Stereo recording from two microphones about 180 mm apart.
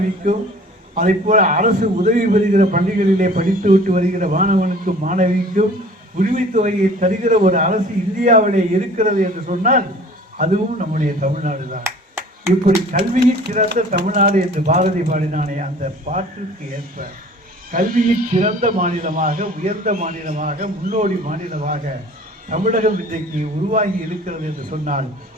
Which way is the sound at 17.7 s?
45° right (ahead or behind).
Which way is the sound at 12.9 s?
45° right (ahead or behind).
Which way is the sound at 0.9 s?
45° right (ahead or behind).